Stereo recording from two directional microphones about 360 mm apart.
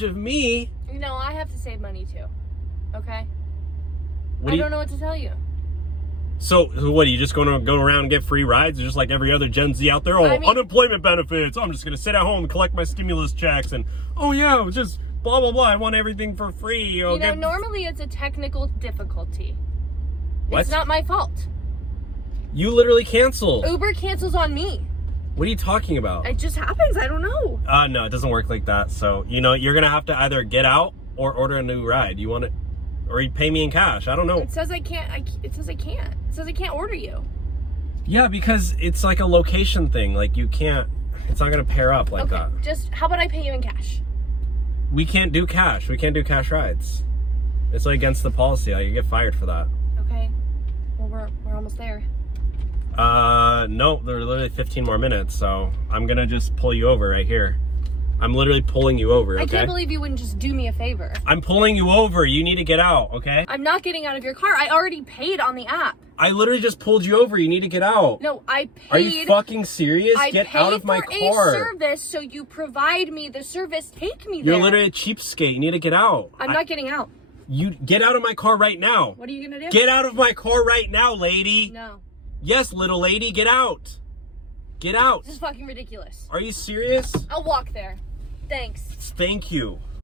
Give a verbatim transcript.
of me. No, I have to save money too. Okay? What I do don't you... know what to tell you. So, what, are you just going to go around and get free rides just like every other Gen Z out there? Oh, I mean, unemployment benefits. Oh, I'm just going to sit at home and collect my stimulus checks. And, oh, yeah, just blah, blah, blah. I want everything for free. You know, get... normally it's a technical difficulty. What? It's not my fault. You literally cancel. Uber cancels on me. What are you talking about? It just happens. I don't know. Uh, no, it doesn't work like that. So, you know, you're going to have to either get out or order a new ride. You want it? Or you pay me in cash. I don't know. It says I can't. I, it says I can't. It says I can't order you. Yeah, because it's like a location thing. Like you can't. It's not gonna pair up like okay, that. Just how about I pay you in cash? We can't do cash. We can't do cash rides. It's like against the policy. You get fired for that. Okay. Well, we're we're almost there. Uh, no. There are literally fifteen more minutes. So I'm gonna just pull you over right here. I'm literally pulling you over, okay? I can't believe you wouldn't just do me a favor. I'm pulling you over. You need to get out, okay? I'm not getting out of your car. I already paid on the app. I literally just pulled you over. You need to get out. No, I paid. Are you fucking serious? I get out of my car. I paid for a service, so you provide me the service. Take me there. You're literally a cheapskate. You need to get out. I'm I, not getting out. You get out of my car right now. What are you going to do? Get out of my car right now, lady. No. Yes, little lady, get out. Get out. This is fucking ridiculous. Are you serious? I'll walk there. Thanks. Thank you.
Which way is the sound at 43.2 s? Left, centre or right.
Centre.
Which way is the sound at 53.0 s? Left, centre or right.
Centre.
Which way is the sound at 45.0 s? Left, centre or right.
Centre.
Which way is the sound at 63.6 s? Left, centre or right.
Centre.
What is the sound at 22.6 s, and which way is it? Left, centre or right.
Speech, centre.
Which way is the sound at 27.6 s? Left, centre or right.
Centre.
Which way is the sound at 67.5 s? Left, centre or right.
Centre.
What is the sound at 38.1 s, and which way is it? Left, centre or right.
Speech, centre.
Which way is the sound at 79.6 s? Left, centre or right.
Centre.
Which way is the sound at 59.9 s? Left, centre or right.
Centre.